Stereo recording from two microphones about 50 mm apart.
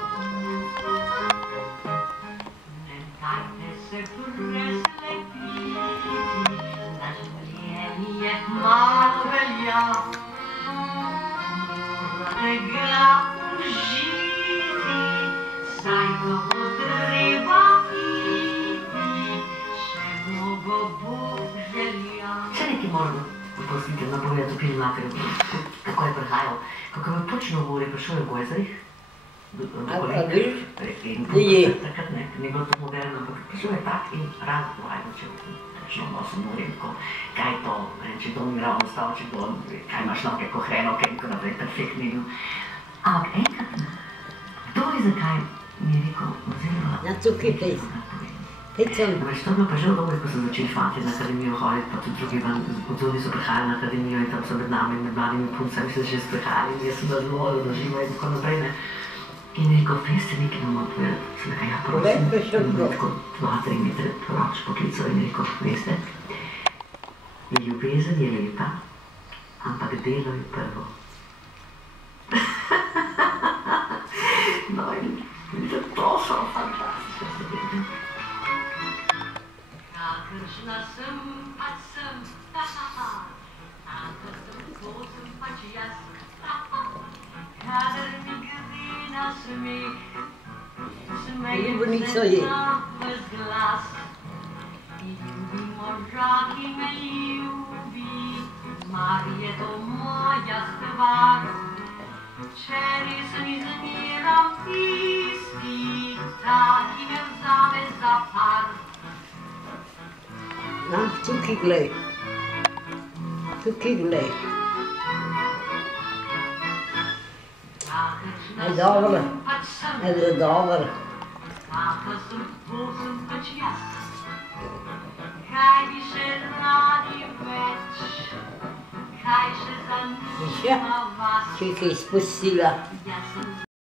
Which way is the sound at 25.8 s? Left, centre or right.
Centre.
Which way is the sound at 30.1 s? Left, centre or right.
Right.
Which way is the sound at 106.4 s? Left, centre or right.
Centre.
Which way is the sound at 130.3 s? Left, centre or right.
Centre.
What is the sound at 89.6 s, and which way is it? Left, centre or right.
Music, centre.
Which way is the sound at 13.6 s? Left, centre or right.
Centre.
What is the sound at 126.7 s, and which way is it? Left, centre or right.
Music, centre.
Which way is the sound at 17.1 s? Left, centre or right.
Centre.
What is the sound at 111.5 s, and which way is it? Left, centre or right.
Speech, centre.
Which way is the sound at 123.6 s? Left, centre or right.
Centre.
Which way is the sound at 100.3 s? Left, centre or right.
Centre.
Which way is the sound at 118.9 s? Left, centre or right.
Centre.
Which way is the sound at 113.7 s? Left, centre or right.
Centre.